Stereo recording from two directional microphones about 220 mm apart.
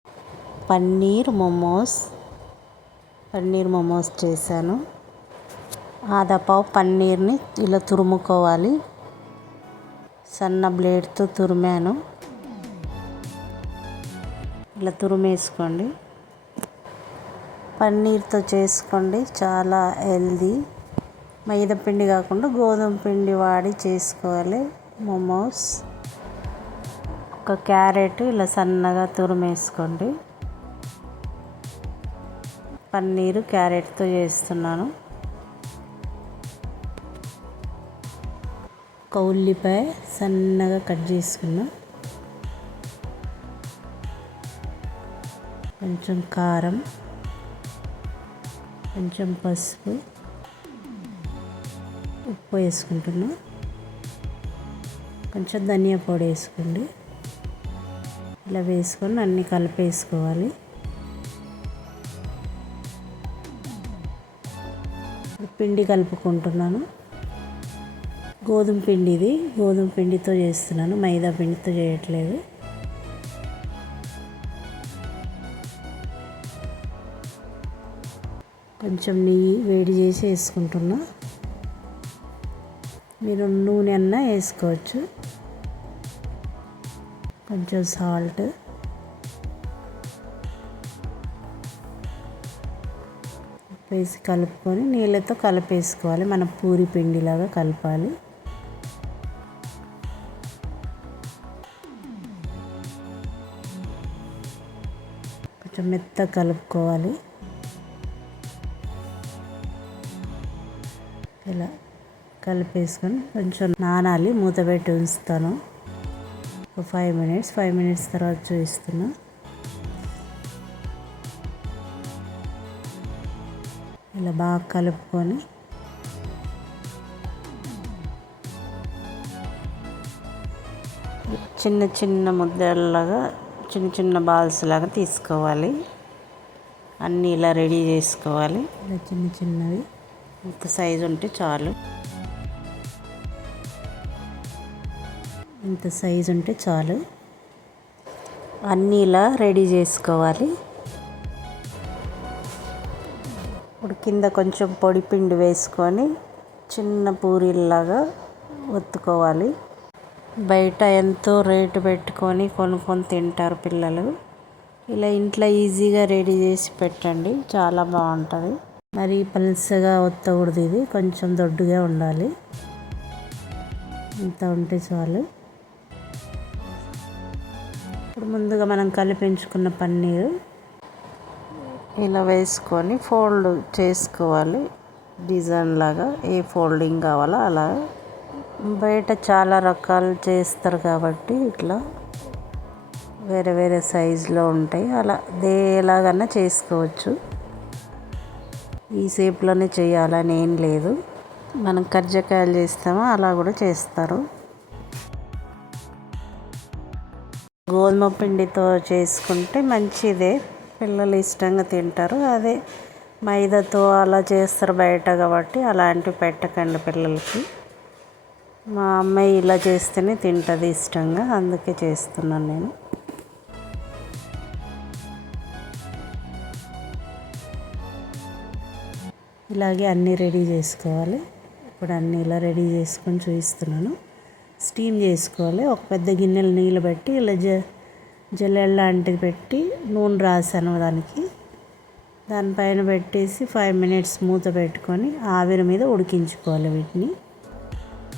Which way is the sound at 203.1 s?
15° left (ahead or behind).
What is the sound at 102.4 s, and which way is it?
Music, centre (ahead or behind).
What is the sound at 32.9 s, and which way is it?
Speech, 10° left (ahead or behind).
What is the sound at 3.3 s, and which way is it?
A woman's voice, 20° left (ahead or behind).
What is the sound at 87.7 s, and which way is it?
A woman's voice, 10° left (ahead or behind).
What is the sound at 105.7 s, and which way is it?
A woman's voice, 10° left (ahead or behind).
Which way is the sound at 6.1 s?
15° left (ahead or behind).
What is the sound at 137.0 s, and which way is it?
A woman's voice, 5° left (ahead or behind).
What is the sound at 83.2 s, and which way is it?
A woman's voice, 15° left (ahead or behind).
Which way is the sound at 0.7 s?
20° left (ahead or behind).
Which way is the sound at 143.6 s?
Centre (ahead or behind).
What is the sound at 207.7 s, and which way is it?
A woman's voice, 20° left (ahead or behind).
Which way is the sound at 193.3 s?
10° left (ahead or behind).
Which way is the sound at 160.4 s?
20° left (ahead or behind).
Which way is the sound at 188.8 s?
10° left (ahead or behind).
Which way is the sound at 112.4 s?
10° left (ahead or behind).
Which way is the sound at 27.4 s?
5° left (ahead or behind).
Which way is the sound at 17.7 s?
20° left (ahead or behind).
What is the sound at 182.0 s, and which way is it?
A woman's voice, 15° left (ahead or behind).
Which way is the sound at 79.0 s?
15° left (ahead or behind).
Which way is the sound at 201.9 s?
20° left (ahead or behind).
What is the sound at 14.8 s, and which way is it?
Speech, 10° left (ahead or behind).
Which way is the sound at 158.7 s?
15° left (ahead or behind).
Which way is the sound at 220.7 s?
10° left (ahead or behind).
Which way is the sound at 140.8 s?
10° left (ahead or behind).